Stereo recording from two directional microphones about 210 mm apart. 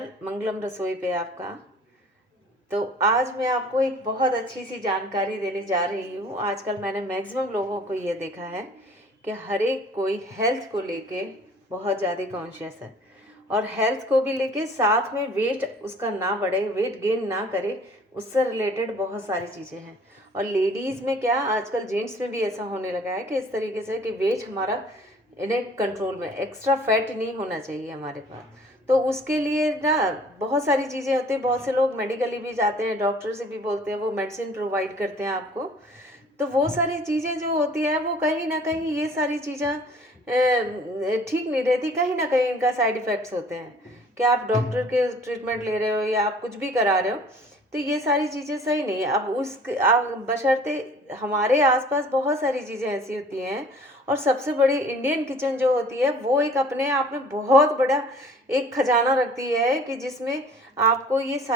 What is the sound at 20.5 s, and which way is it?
A woman's voice, 15° right (ahead or behind).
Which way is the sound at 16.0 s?
10° right (ahead or behind).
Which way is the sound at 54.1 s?
10° right (ahead or behind).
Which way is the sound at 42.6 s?
15° right (ahead or behind).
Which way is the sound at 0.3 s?
10° right (ahead or behind).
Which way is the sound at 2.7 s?
15° right (ahead or behind).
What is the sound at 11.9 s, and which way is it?
A woman's voice, 10° right (ahead or behind).